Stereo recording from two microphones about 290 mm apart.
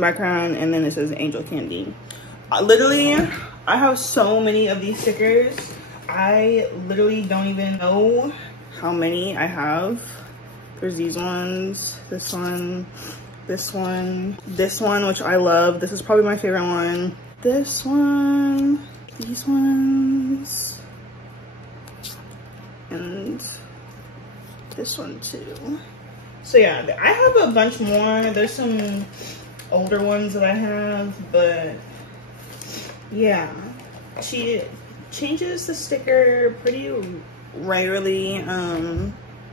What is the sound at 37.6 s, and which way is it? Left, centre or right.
Speech, centre.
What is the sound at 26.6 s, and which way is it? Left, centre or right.
Speech, left.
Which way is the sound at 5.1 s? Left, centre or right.
Left.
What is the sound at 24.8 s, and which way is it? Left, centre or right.
Speech, centre.